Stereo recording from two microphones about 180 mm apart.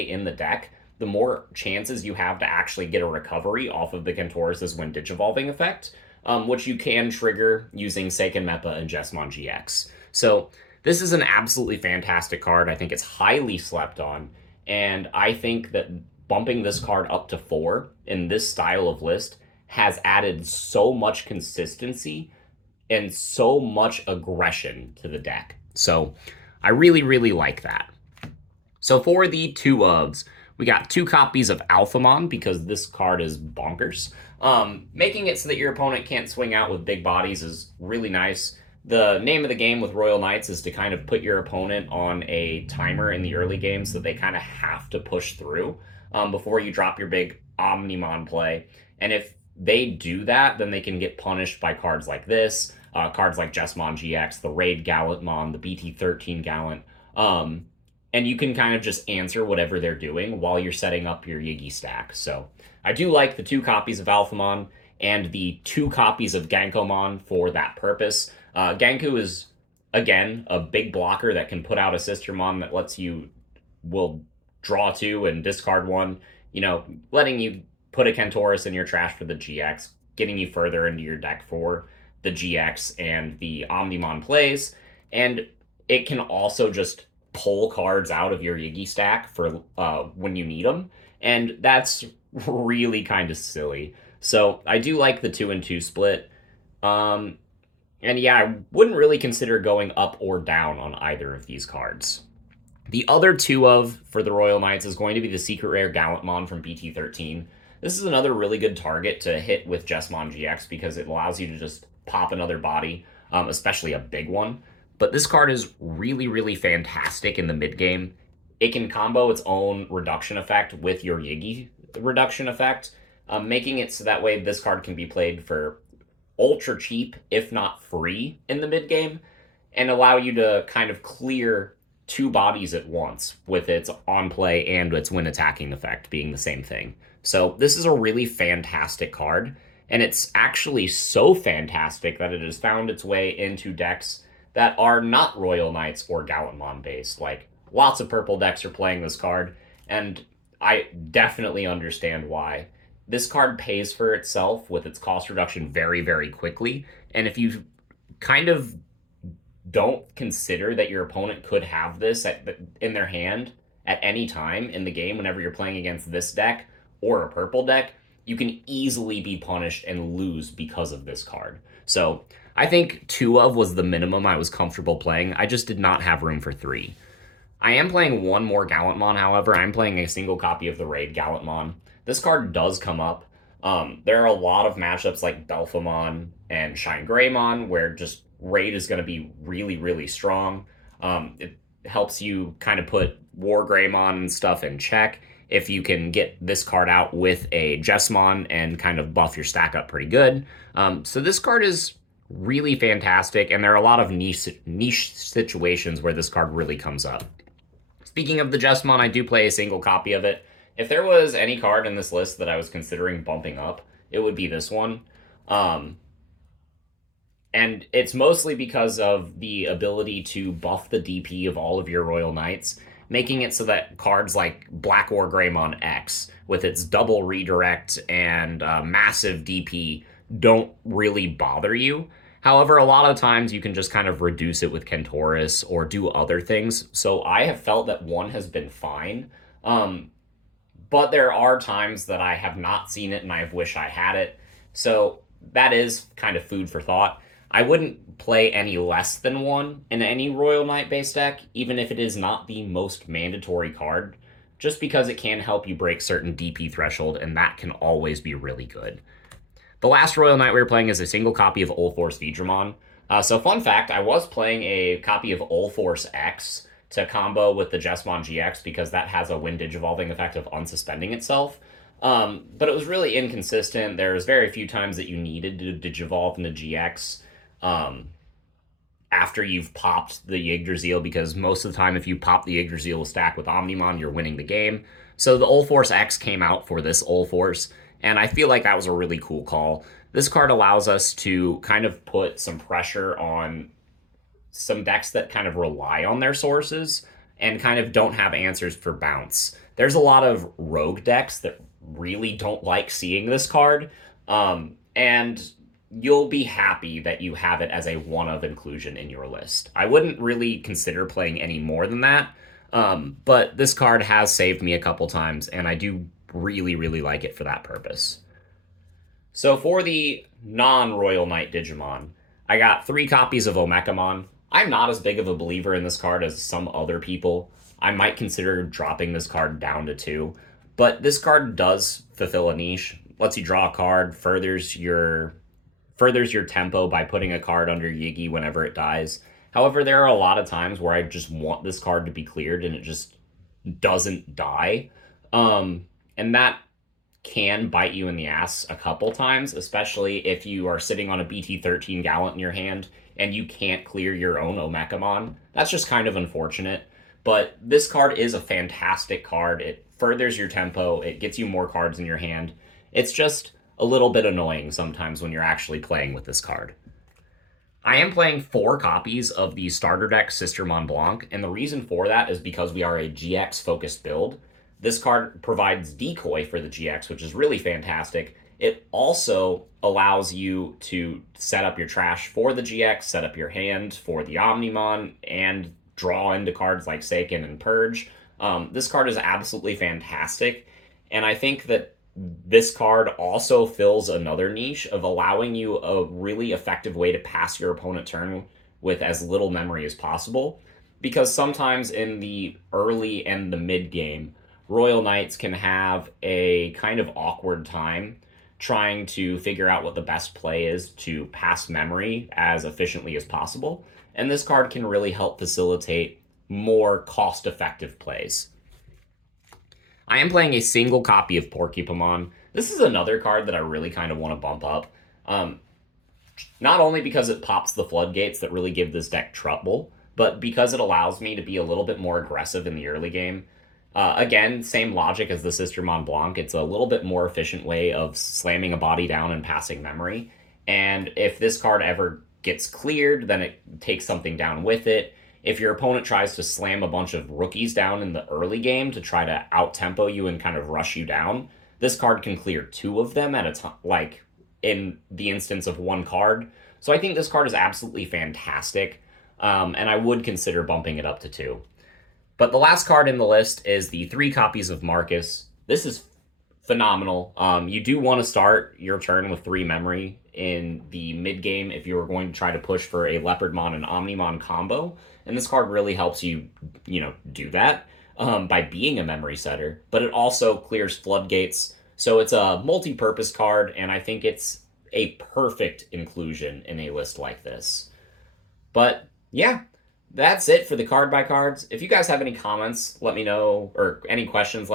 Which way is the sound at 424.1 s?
50° left (ahead or behind).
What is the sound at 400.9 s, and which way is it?
Speech, 40° left (ahead or behind).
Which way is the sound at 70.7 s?
45° left (ahead or behind).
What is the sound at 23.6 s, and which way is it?
Speech, 50° left (ahead or behind).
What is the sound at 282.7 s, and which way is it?
Speech, 50° left (ahead or behind).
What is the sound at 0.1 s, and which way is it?
Speech, 45° left (ahead or behind).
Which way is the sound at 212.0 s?
45° left (ahead or behind).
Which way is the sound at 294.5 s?
45° left (ahead or behind).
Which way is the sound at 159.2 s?
50° left (ahead or behind).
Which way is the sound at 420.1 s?
65° left (ahead or behind).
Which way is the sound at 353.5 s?
45° left (ahead or behind).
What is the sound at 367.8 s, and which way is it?
Speech, 75° left (ahead or behind).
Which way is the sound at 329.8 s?
55° left (ahead or behind).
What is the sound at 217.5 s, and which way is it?
Speech, 50° left (ahead or behind).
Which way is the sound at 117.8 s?
70° left (ahead or behind).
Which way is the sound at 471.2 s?
40° left (ahead or behind).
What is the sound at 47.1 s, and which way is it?
Speech, 50° left (ahead or behind).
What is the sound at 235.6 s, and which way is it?
Speech, 70° left (ahead or behind).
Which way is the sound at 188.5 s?
45° left (ahead or behind).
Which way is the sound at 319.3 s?
45° left (ahead or behind).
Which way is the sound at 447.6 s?
45° left (ahead or behind).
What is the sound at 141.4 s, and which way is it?
Speech, 45° left (ahead or behind).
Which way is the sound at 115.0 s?
70° left (ahead or behind).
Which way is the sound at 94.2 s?
50° left (ahead or behind).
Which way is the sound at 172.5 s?
60° left (ahead or behind).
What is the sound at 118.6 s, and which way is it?
Speech, 45° left (ahead or behind).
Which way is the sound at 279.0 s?
50° left (ahead or behind).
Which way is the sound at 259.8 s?
75° left (ahead or behind).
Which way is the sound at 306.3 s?
50° left (ahead or behind).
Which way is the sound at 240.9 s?
45° left (ahead or behind).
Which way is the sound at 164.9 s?
45° left (ahead or behind).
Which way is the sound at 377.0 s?
40° left (ahead or behind).